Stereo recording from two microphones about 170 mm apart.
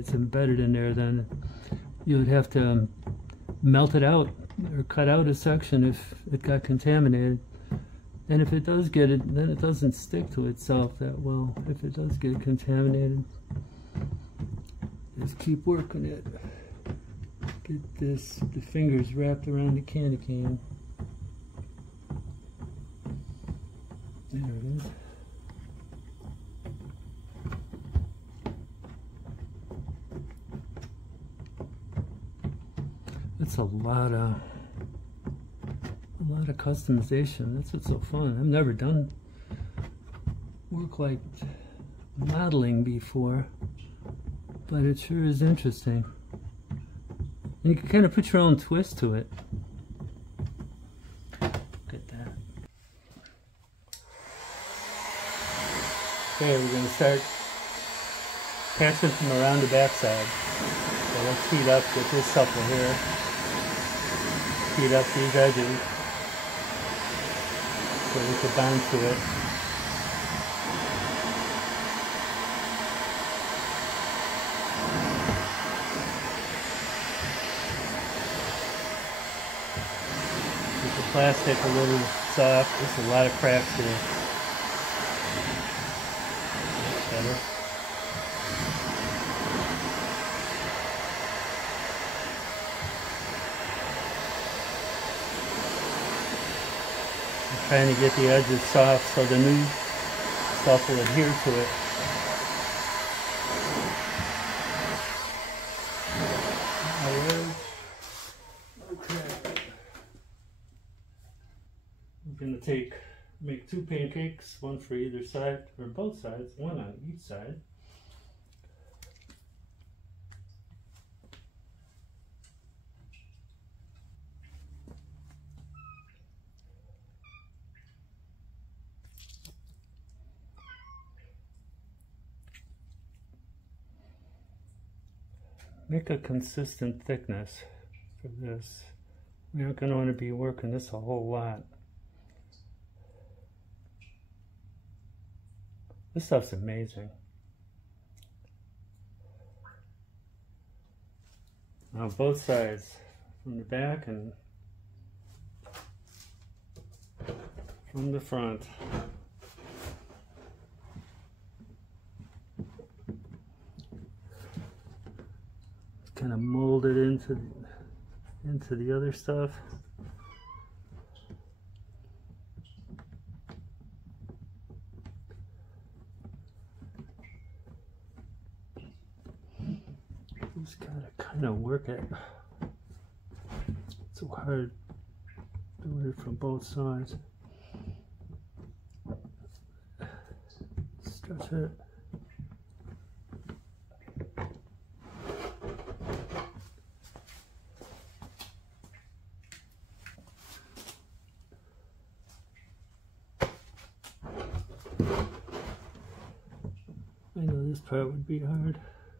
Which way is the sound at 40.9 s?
65° left (ahead or behind).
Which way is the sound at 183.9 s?
5° right (ahead or behind).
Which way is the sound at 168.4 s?
Centre (ahead or behind).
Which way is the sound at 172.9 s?
15° right (ahead or behind).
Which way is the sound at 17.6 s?
55° left (ahead or behind).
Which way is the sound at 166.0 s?
Centre (ahead or behind).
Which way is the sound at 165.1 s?
5° right (ahead or behind).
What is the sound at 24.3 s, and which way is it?
Speech, 55° left (ahead or behind).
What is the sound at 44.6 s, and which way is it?
Speech, 75° left (ahead or behind).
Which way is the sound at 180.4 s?
Centre (ahead or behind).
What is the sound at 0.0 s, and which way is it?
Speech, 70° left (ahead or behind).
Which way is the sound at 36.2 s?
75° left (ahead or behind).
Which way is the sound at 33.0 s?
75° left (ahead or behind).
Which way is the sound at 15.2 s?
75° left (ahead or behind).